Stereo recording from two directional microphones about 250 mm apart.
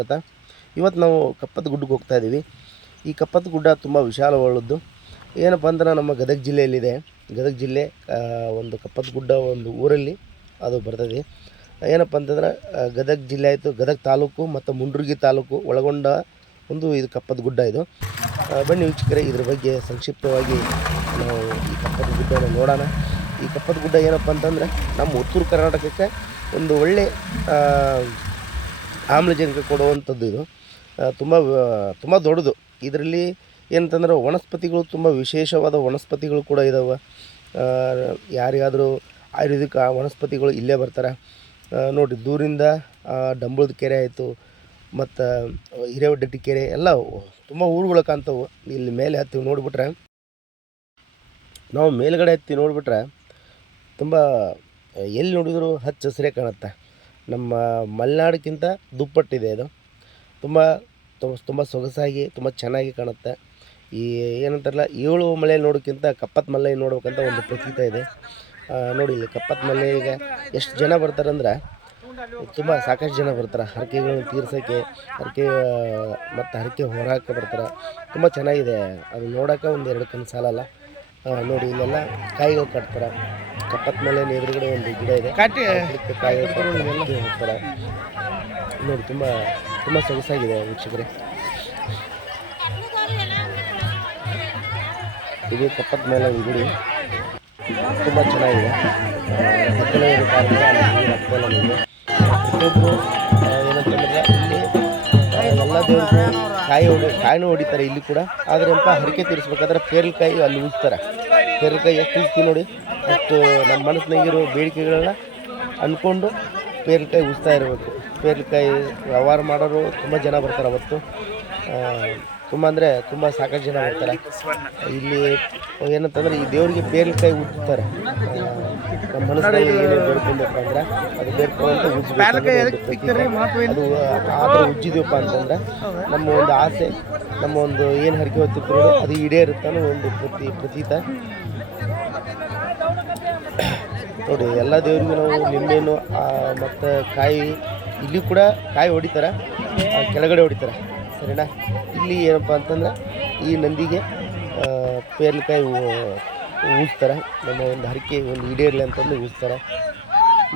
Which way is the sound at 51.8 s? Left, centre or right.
Centre.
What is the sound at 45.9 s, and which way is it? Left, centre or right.
Speech, centre.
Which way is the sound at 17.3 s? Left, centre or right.
Centre.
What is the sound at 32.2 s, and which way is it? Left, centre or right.
Speech, centre.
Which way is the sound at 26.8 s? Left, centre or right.
Centre.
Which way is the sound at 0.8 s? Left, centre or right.
Centre.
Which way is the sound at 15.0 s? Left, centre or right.
Centre.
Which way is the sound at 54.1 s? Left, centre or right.
Centre.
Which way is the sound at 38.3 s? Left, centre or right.
Centre.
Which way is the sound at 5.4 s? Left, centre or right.
Centre.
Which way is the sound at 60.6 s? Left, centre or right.
Centre.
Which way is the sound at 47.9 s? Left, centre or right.
Centre.